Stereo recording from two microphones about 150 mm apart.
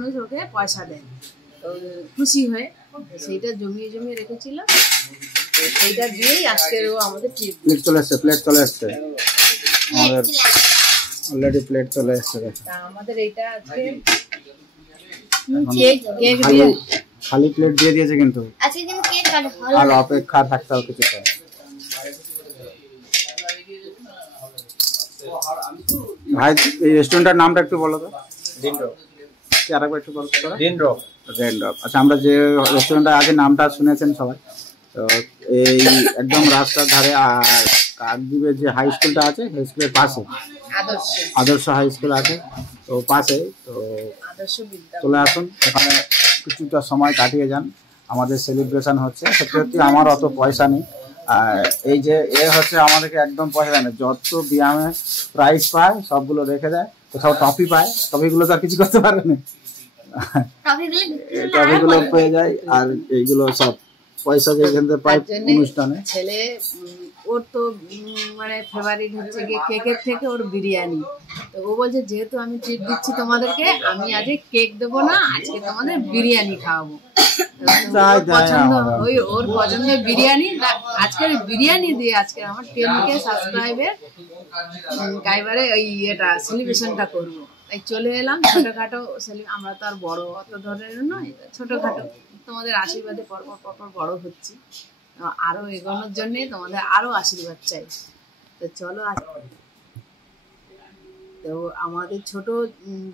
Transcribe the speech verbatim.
ওকে পয়সা দেয়, খুশি হয়ে সেইটা জমিয়ে জমিয়ে রেখেছিল, সেইটা দিয়েই আজকের ও আমাদের প্লেট চলে আসছে প্লেট চলে আসছে আমাদের অলরেডি প্লেট চলে আসছে। আমাদের এইটা আজকে কেক কেক দিয়ে খালি প্লেট দিয়ে দিয়েছে, কিন্তু আজকে কিন্তু কেক কাটা হলো আর অপেক্ষা থাকতে হবে কিছুটা। ভাই এই রেস্টুরেন্টের নামটা একটু বলো তো। ডিনড্র কি আরেকবার একটু বলো তো। ডিনড্র ডিনড্র আচ্ছা, আমরা যে রেস্টুরেন্টটা আগে নামটা শুনেছেন সবাই, তো এই একদম রাস্তার ধারে আর কাকদ্বীপের যে হাই স্কুলটা আছে হাই স্কুলের পাশে আদর্শ আদর্শ হাই স্কুল আছে, তো পাশে তো চলে আসুন, এখানে কিছুটা সময় কাটিয়ে যান। আমাদের সেলিব্রেশন হচ্ছে, সত্যি সত্যি আমার অত পয়সা নেই, আর এই যে এ হচ্ছে আমাদেরকে একদম পয়সা দেয় না, যত ব্যায়ামে প্রাইজ পায় সবগুলো রেখে দেয়, কোথাও ট্রফি পায়, ট্রফিগুলো তো আর কিছু করতে পারে না, ট্রফিগুলো পেয়ে যায়, আর এইগুলো সব পয়সা যেখান থেকে পায় অনুষ্ঠানে। ছেলে ওর তো মানে ফেভারিট হচ্ছে গিয়ে কেকের থেকে ওর বিরিয়ানি, তো ও বলছে যেহেতু আমি ট্রিট দিচ্ছি তোমাদেরকে, আমি আজকে কেক দেবো না, আজকে তোমাদের বিরিয়ানি খাওয়াবো। পছন্দ ওই ওর পছন্দের বিরিয়ানি, আজকের বিরিয়ানি দিয়ে আজকে আমার টেন কে সাবস্ক্রাইবের একেবারে ওই ইয়েটা সেলিব্রেশনটা করবো, তাই চলে এলাম। ছোটখাটো আমরা তো আর বড় অত ধরনের নয়, ছোটখাটো তোমাদের আশীর্বাদে পরপর পরপর বড় হচ্ছি, আরো এগোনোর জন্য তোমাদের আরো আশীর্বাদ চাই। তো চলো, তো আমাদের ছোট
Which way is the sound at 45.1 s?
20° left (ahead or behind).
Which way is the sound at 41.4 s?
30° left (ahead or behind).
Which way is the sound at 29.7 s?
5° left (ahead or behind).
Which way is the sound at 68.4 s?
15° left (ahead or behind).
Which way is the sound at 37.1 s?
20° left (ahead or behind).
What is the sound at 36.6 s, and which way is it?
Speech, 30° left (ahead or behind).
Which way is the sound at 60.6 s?
10° right (ahead or behind).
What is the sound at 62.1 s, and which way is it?
A woman's voice, 30° left (ahead or behind).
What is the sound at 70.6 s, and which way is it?
Speech, 15° left (ahead or behind).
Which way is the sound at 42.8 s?
20° left (ahead or behind).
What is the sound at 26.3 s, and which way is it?
Speech, 5° left (ahead or behind).